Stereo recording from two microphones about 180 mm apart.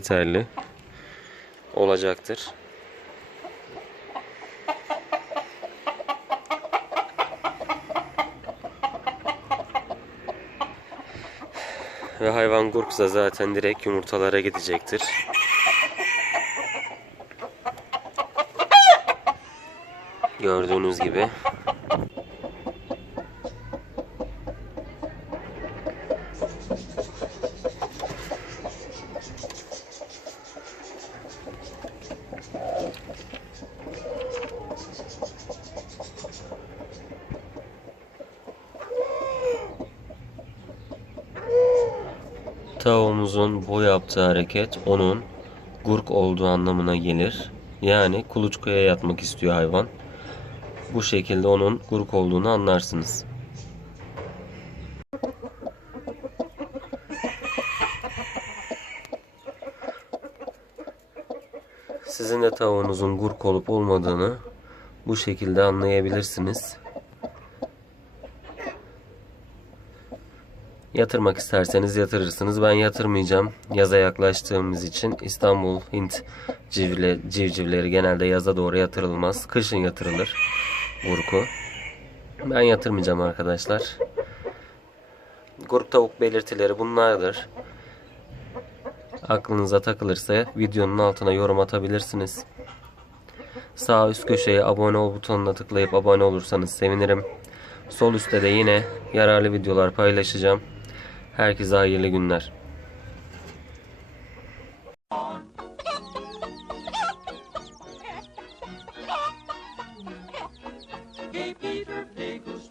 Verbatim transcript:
yeterli olacaktır. Ve hayvan gurksa zaten direkt yumurtalara gidecektir. Gördüğünüz gibi. Tavuğumuzun bu yaptığı hareket onun gurk olduğu anlamına gelir. Yani kuluçkaya yatmak istiyor hayvan. Bu şekilde onun gurk olduğunu anlarsınız. Sizin de tavuğunuzun gurk olup olmadığını bu şekilde anlayabilirsiniz. Yatırmak isterseniz yatırırsınız. Ben yatırmayacağım. Yaza yaklaştığımız için İstanbul Hint civle, civcivleri genelde yaza doğru yatırılmaz. Kışın yatırılır gurku. Ben yatırmayacağım arkadaşlar. Gurk tavuk belirtileri bunlardır. Aklınıza takılırsa videonun altına yorum atabilirsiniz. Sağ üst köşeye abone ol butonuna tıklayıp abone olursanız sevinirim. Sol üstte de yine yararlı videolar paylaşacağım. Herkese hayırlı günler.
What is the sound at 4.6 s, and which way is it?
Chicken, centre (ahead or behind).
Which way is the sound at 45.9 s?
35° left (ahead or behind).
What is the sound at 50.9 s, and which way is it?
Speech, 35° left (ahead or behind).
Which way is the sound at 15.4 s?
50° left (ahead or behind).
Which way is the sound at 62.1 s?
20° left (ahead or behind).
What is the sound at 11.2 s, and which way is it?
Speech, centre (ahead or behind).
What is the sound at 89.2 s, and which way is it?
Speech, 20° left (ahead or behind).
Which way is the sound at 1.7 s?
5° right (ahead or behind).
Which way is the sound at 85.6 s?
20° left (ahead or behind).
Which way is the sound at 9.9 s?
Centre (ahead or behind).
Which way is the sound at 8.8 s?
10° left (ahead or behind).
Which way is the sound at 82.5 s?
20° left (ahead or behind).